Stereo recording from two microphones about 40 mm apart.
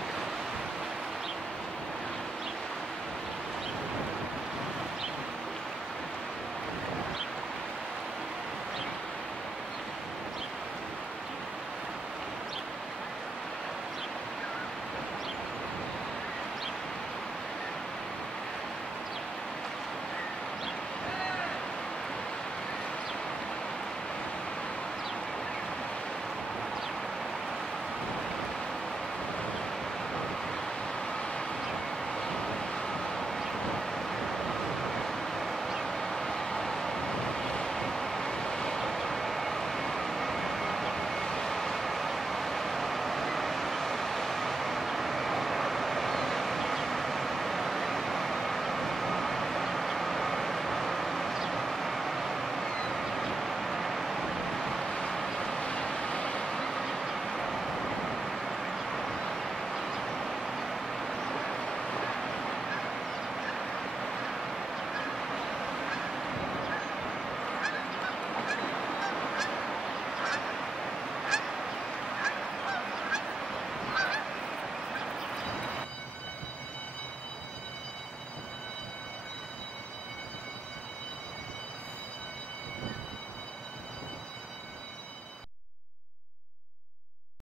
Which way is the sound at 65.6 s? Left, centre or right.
Centre.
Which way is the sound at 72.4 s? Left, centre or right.
Centre.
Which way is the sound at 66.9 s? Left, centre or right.
Centre.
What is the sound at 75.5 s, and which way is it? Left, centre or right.
Train, centre.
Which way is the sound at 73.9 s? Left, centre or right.
Centre.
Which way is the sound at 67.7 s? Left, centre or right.
Centre.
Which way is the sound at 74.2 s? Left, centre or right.
Centre.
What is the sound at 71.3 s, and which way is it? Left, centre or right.
Honk, centre.